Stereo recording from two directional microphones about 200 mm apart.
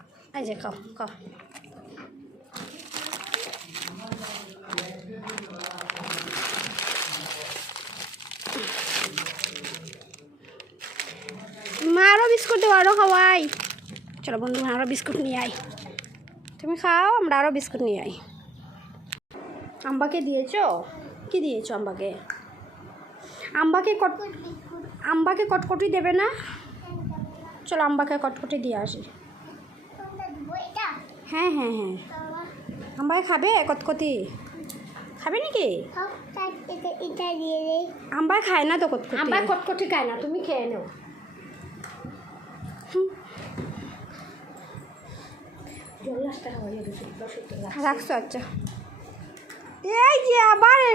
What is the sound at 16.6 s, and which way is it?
Speech, centre (ahead or behind).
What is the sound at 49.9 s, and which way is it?
A child's voice, 10° left (ahead or behind).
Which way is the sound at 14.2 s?
5° right (ahead or behind).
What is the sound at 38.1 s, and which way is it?
A woman's voice, 5° right (ahead or behind).